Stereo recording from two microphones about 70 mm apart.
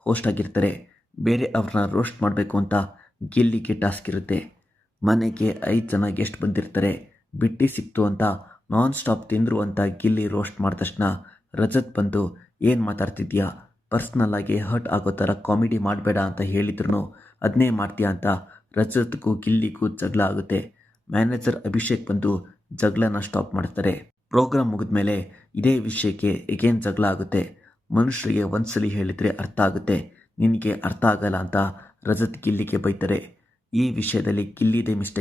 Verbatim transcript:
Host ಆಗಿರ್ತಾರೆ. ಬೇರೆ ಅವ್ರನ್ನ ರೋಸ್ಟ್ ಮಾಡಬೇಕು ಅಂತ ಗಿಲ್ಲಿಗೆ ಟಾಸ್ಕ್ ಇರುತ್ತೆ. ಮನೆಗೆ ಐದು ಜನ ಗೆಸ್ಟ್ ಬಂದಿರ್ತಾರೆ. ಬಿಟ್ಟಿ ಸಿಕ್ತು ಅಂತ ನಾನ್ ಸ್ಟಾಪ್ ತಿಂದರು ಅಂತ ಗಿಲ್ಲಿ ರೋಸ್ಟ್ ಮಾಡಿದ ತಕ್ಷಣ ರಜತ್ ಬಂದು ಏನು ಮಾತಾಡ್ತಿದ್ಯಾ, ಪರ್ಸ್ನಲ್ ಆಗಿ ಹರ್ಟ್ ಆಗೋ ಥರ ಕಾಮಿಡಿ ಮಾಡಬೇಡ ಅಂತ ಹೇಳಿದ್ರು ಅದನ್ನೇ ಮಾಡ್ತೀಯಾ ಅಂತ ರಜತ್ಗೂ ಗಿಲ್ಲಿಗೂ ಜಗಳ ಆಗುತ್ತೆ. ಮ್ಯಾನೇಜರ್ ಅಭಿಷೇಕ್ ಬಂದು ಜಗಳನ ಸ್ಟಾಪ್ ಮಾಡ್ತಾರೆ. ಪ್ರೋಗ್ರಾಮ್ ಮುಗಿದ್ಮೇಲೆ ಇದೇ ವಿಷಯಕ್ಕೆ ಎಗೇನ್ ಜಗಳ ಆಗುತ್ತೆ. ಮನುಷ್ಯರಿಗೆ ಒಂದ್ಸಲಿ ಹೇಳಿದರೆ ಅರ್ಥ ಆಗುತ್ತೆ, ನಿನಗೆ ಅರ್ಥ ಆಗಲ್ಲ ಅಂತ ರಜತ್ ಗಿಲ್ಲಿಗೆ ಬೈತಾರೆ. ಈ ವಿಷಯದಲ್ಲಿ ಗಿಲ್ಲಿದೇ ಮಿಸ್ಟೇಕ್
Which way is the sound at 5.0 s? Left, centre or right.
Centre.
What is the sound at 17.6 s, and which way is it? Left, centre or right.
Speech, left.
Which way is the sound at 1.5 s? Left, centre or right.
Centre.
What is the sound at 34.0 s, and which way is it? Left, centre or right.
Speech, left.